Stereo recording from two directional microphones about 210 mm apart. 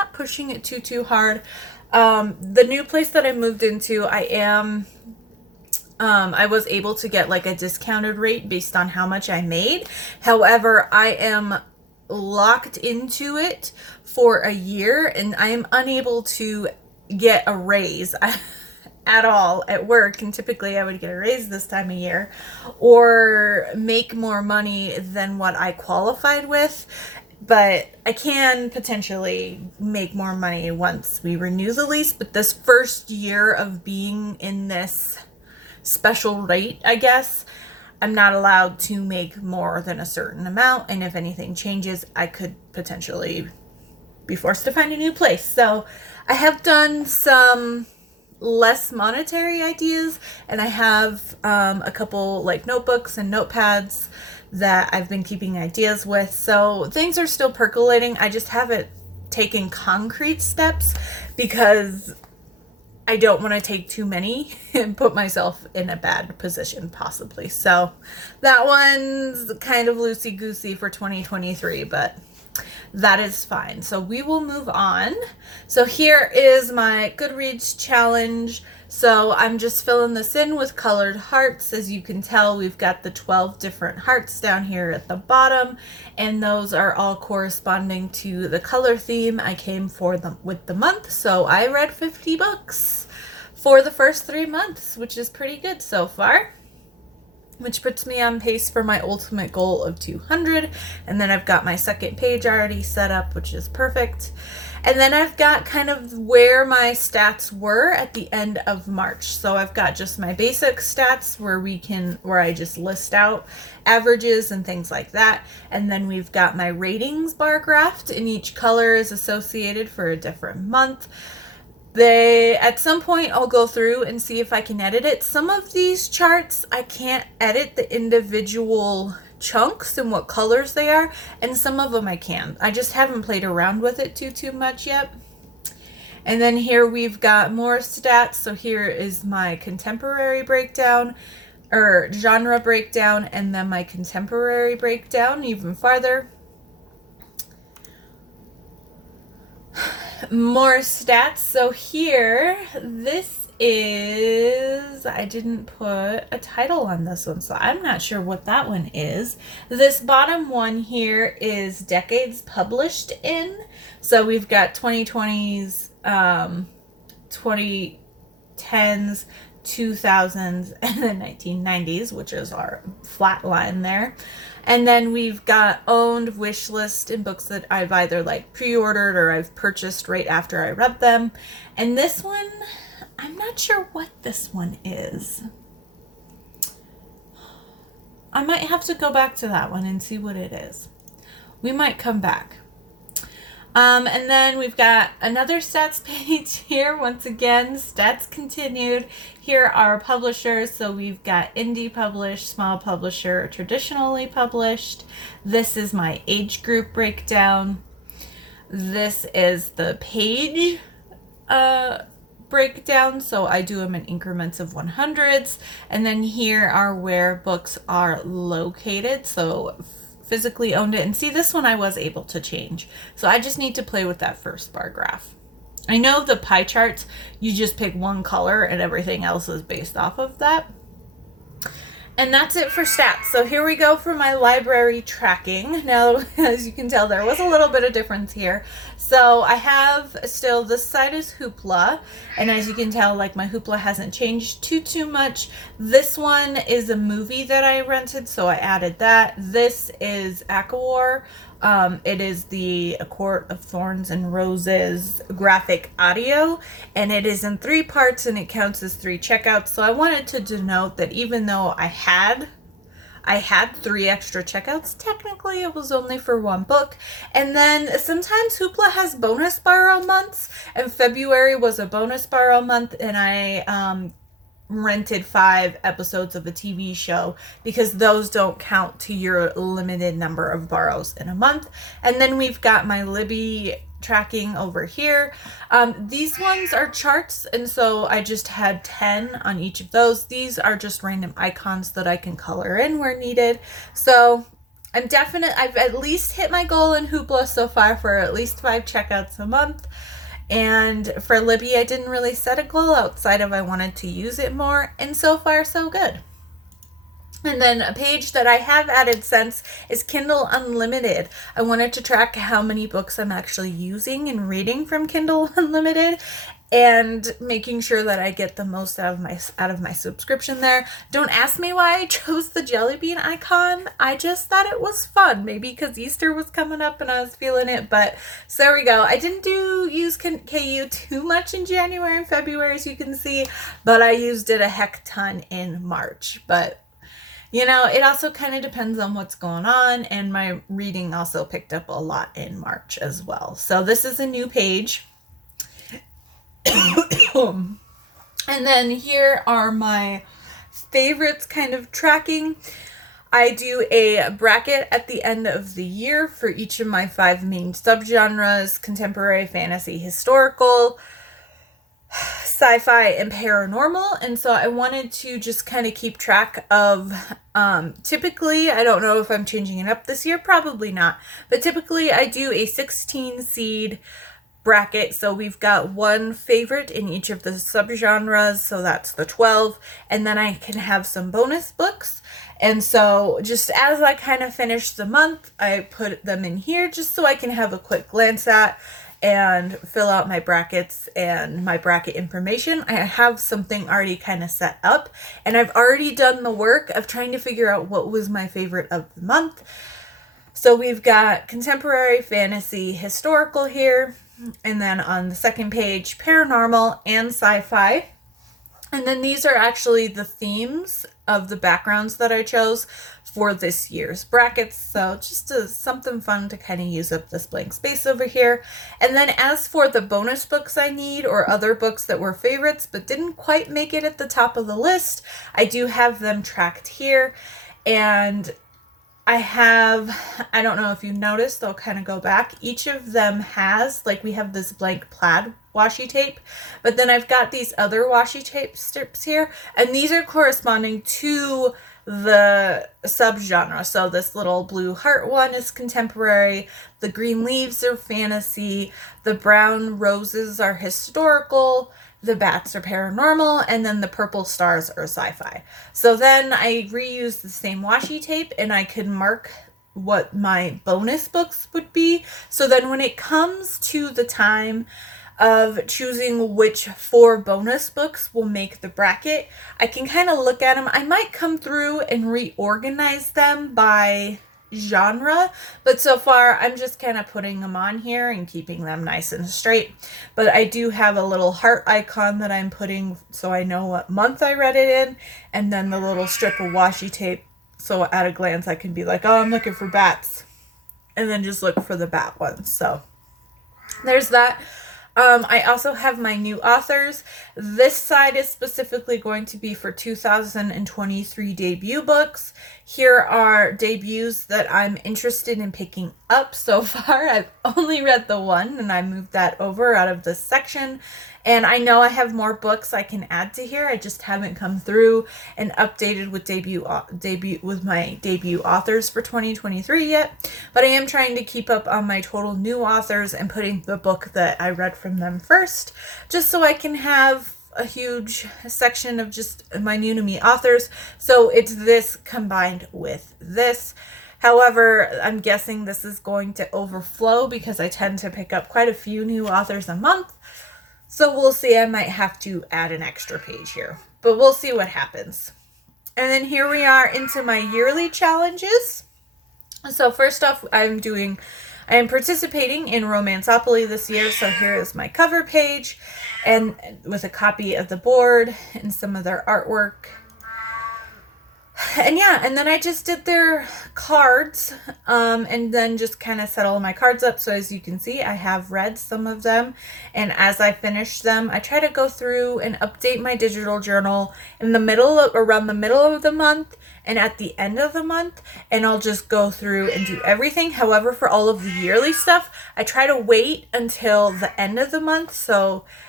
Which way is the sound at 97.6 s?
15° right (ahead or behind).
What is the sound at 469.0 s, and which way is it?
Speech, 10° right (ahead or behind).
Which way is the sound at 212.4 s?
20° right (ahead or behind).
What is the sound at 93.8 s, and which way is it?
A woman's voice, 15° right (ahead or behind).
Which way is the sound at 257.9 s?
15° right (ahead or behind).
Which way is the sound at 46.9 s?
15° right (ahead or behind).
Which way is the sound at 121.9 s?
15° right (ahead or behind).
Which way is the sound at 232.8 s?
15° right (ahead or behind).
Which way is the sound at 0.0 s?
15° right (ahead or behind).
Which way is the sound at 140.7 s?
20° right (ahead or behind).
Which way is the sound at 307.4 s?
15° right (ahead or behind).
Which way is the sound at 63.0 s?
10° right (ahead or behind).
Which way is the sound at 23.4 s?
15° right (ahead or behind).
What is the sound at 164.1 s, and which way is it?
A woman's voice, 20° right (ahead or behind).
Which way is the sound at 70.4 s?
15° right (ahead or behind).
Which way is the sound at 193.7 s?
20° right (ahead or behind).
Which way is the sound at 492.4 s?
15° right (ahead or behind).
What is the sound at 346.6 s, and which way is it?
A woman's voice, 15° right (ahead or behind).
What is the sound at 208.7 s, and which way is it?
Speech, 20° right (ahead or behind).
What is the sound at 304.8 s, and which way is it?
A woman's voice, 15° right (ahead or behind).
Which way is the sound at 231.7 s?
20° right (ahead or behind).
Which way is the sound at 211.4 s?
20° right (ahead or behind).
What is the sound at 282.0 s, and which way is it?
A woman's voice, 15° right (ahead or behind).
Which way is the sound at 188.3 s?
25° right (ahead or behind).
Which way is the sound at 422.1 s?
15° right (ahead or behind).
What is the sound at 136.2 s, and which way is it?
Speech, 20° right (ahead or behind).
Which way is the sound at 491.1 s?
10° right (ahead or behind).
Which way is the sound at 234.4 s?
15° right (ahead or behind).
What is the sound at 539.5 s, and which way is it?
Speech, 10° right (ahead or behind).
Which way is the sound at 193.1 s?
25° right (ahead or behind).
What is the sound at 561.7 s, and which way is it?
Speech, 15° right (ahead or behind).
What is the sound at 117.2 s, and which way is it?
Speech, 15° right (ahead or behind).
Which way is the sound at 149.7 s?
15° right (ahead or behind).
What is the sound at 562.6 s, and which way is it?
Speech, 15° right (ahead or behind).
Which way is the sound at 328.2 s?
15° right (ahead or behind).